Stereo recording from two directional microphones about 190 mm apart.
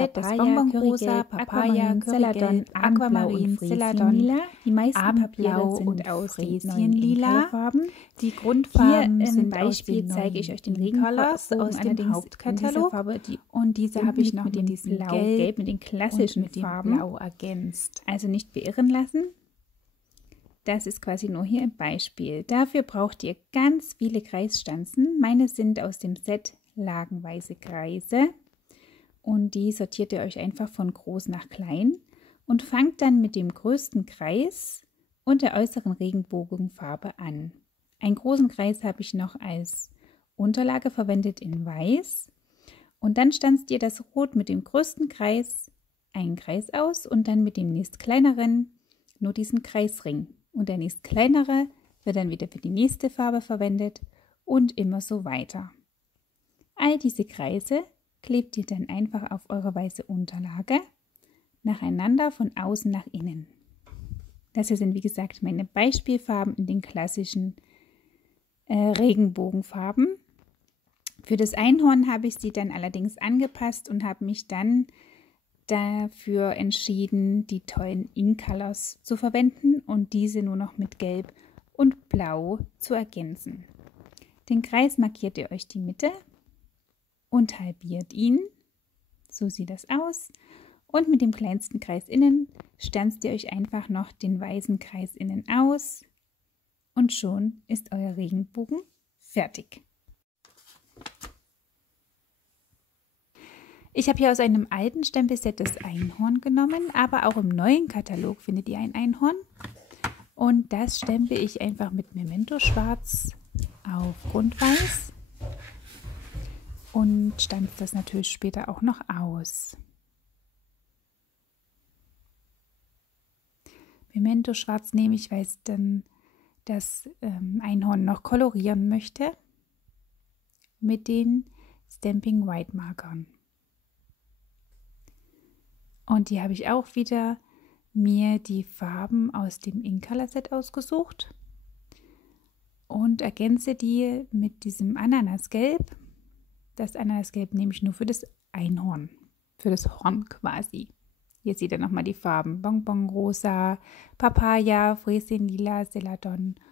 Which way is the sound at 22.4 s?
30° left (ahead or behind).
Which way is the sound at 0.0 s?
30° left (ahead or behind).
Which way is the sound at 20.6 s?
30° left (ahead or behind).